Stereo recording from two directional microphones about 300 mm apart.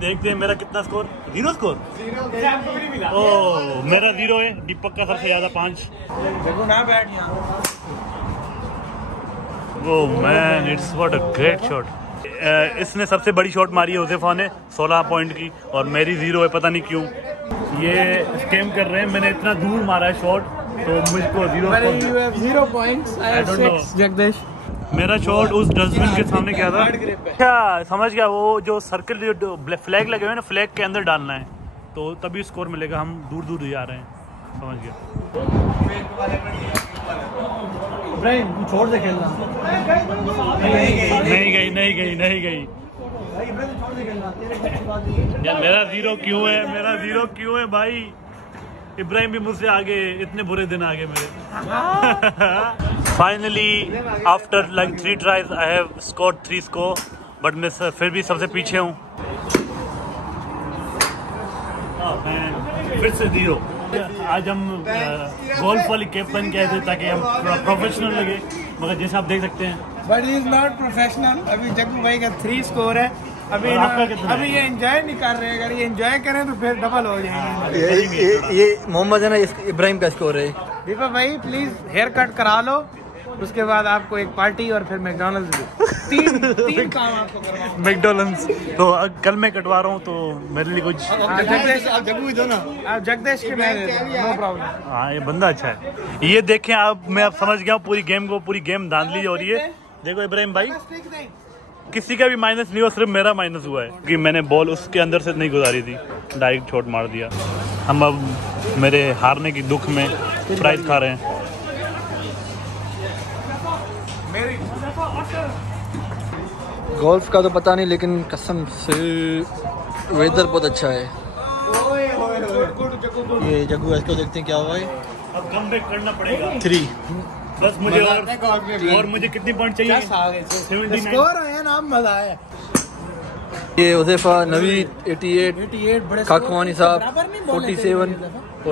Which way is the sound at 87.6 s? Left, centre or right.
Centre.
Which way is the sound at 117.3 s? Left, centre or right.
Centre.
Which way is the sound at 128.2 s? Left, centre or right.
Centre.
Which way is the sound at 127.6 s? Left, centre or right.
Right.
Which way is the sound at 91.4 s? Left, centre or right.
Right.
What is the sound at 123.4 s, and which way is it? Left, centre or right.
Speech, centre.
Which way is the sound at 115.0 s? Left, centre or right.
Centre.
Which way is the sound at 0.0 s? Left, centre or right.
Right.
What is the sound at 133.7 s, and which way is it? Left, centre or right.
Speech, centre.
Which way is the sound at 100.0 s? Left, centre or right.
Centre.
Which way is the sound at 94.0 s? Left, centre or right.
Right.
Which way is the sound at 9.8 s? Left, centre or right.
Centre.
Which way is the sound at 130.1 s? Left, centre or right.
Left.